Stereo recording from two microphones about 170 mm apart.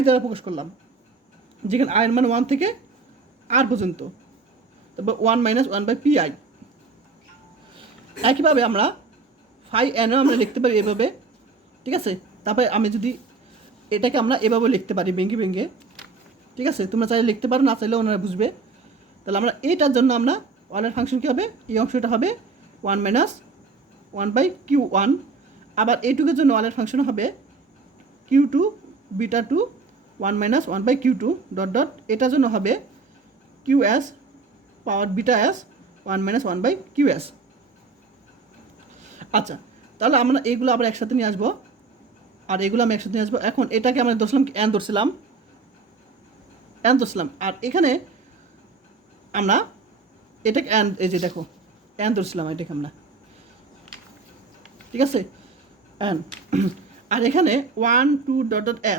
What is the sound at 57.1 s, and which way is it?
Speech, 40° right (ahead or behind).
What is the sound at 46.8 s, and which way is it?
Speech, 45° right (ahead or behind).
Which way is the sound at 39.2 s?
45° right (ahead or behind).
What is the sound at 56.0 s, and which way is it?
Speech, 30° right (ahead or behind).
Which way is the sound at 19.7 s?
40° right (ahead or behind).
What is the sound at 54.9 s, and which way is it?
Speech, 40° right (ahead or behind).